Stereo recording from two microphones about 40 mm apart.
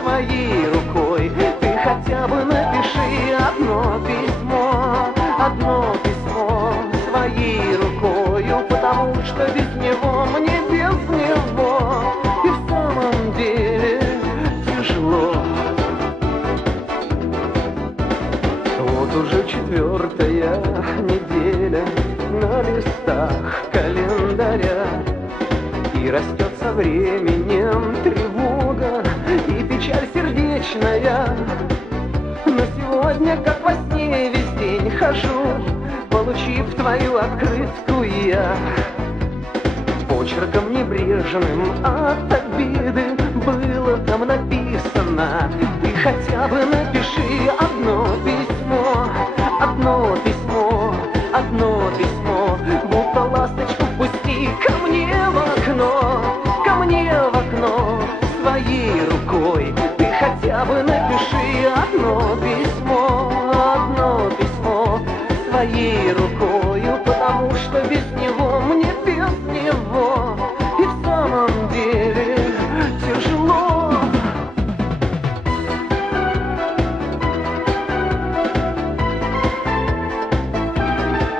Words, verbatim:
Моей рукой ты хотя бы напиши одно письмо, одно письмо своей рукою, потому что без него мне без него и в самом деле тяжело. Вот уже четвертая неделя на листах календаря, и растет со временем тревога и печаль сердечная. Но сегодня, как во сне, весь день хожу, получив твою открытку я. Почерком небрежным от обиды было там написано: ты хотя бы напиши одно письмо, одно письмо, одно письмо, будто ласточку пусти ко мне в окно, ко мне в окно своей рукой. Ты хотя бы напиши одно письмо, одно письмо своей рукою, потому что без него мне без него и в самом деле тяжело.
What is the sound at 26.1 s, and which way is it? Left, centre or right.
Music, centre.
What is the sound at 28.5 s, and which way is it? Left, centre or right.
Music, centre.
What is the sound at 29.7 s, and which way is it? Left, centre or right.
Music, centre.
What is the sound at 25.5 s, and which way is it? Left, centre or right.
Music, centre.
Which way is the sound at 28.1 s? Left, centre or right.
Centre.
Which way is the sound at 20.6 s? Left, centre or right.
Left.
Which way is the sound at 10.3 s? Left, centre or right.
Centre.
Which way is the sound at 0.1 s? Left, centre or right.
Centre.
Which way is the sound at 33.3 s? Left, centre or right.
Centre.